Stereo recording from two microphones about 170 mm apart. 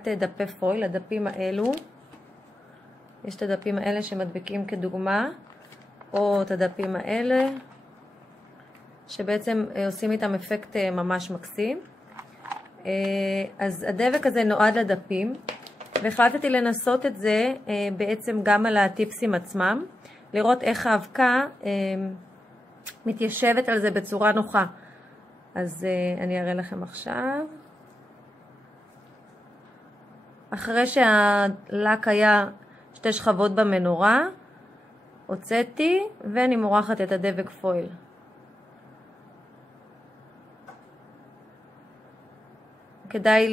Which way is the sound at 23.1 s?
10° right (ahead or behind).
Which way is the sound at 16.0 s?
10° left (ahead or behind).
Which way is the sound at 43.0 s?
5° right (ahead or behind).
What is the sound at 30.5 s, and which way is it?
A woman's voice, 5° right (ahead or behind).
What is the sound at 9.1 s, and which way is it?
A woman's voice, centre (ahead or behind).